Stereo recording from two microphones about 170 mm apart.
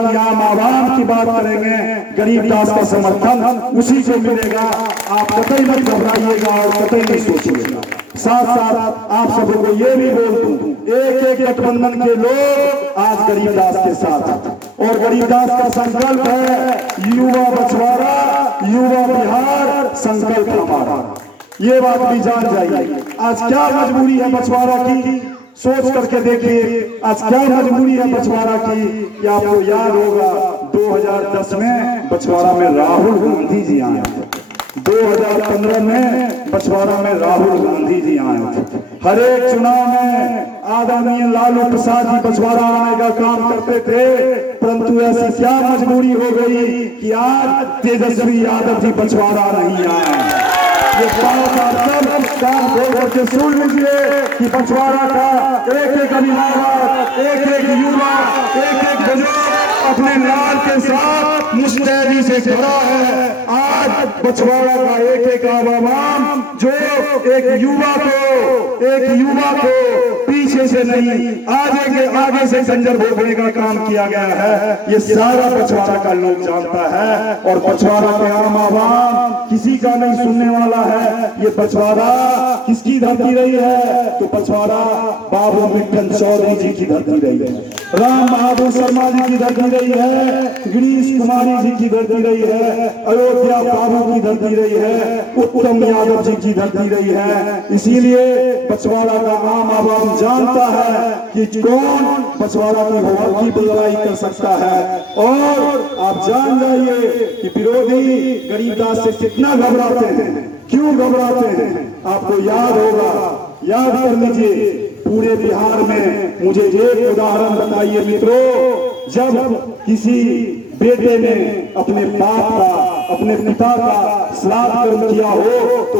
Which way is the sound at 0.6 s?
30° right (ahead or behind).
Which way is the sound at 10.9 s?
25° right (ahead or behind).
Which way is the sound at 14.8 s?
25° right (ahead or behind).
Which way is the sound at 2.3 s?
30° right (ahead or behind).